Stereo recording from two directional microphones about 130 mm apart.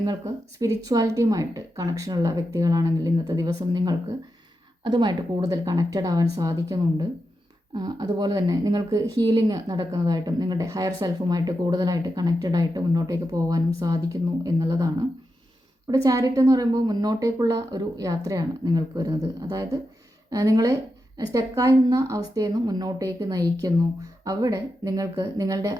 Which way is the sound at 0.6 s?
25° right (ahead or behind).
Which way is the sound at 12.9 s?
30° right (ahead or behind).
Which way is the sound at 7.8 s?
30° right (ahead or behind).